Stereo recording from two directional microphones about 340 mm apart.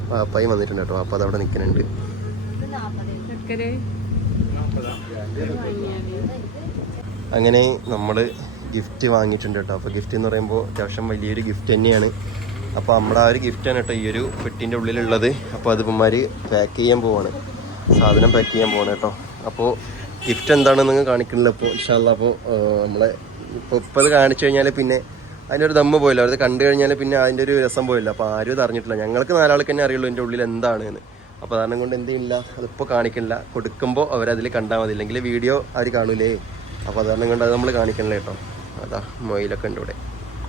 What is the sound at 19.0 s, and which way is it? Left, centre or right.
Speech, centre.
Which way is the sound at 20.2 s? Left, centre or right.
Centre.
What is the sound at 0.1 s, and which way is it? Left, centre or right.
Speech, centre.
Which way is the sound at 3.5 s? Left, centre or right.
Left.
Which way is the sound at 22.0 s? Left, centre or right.
Right.